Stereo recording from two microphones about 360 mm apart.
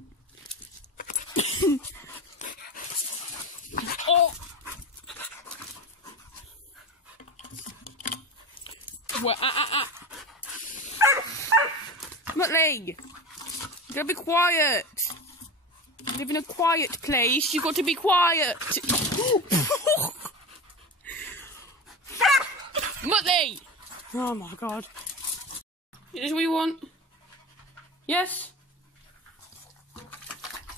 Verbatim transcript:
Oh. What? Ah, ah, ah. Muttley, you gotta be quiet. You live in a quiet place. You got to be quiet. Muttley! Oh my god. Is this what you want? Yes?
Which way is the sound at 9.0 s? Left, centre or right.
Centre.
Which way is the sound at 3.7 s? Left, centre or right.
Left.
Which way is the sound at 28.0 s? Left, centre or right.
Centre.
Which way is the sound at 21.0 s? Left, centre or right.
Centre.